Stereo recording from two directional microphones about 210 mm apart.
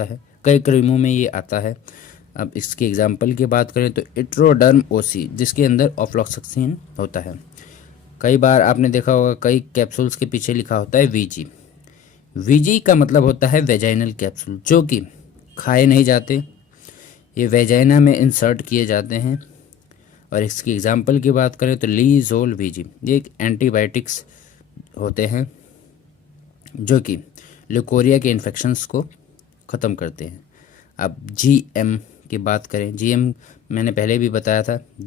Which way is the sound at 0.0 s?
35° left (ahead or behind).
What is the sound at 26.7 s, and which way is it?
Speech, 40° left (ahead or behind).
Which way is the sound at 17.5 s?
40° left (ahead or behind).